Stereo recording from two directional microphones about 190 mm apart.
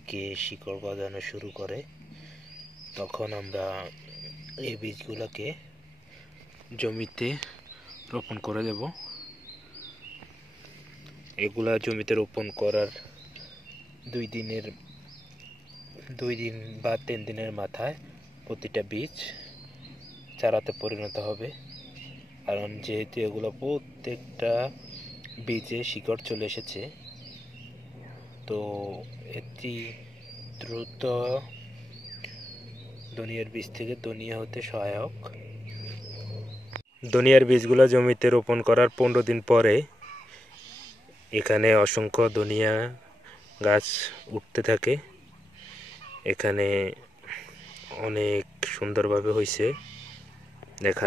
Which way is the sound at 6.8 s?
5° left (ahead or behind).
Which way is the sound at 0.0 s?
Centre (ahead or behind).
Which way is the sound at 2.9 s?
5° left (ahead or behind).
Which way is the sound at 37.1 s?
5° left (ahead or behind).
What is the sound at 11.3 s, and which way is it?
Speech, 5° right (ahead or behind).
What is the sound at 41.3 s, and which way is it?
Speech, 5° left (ahead or behind).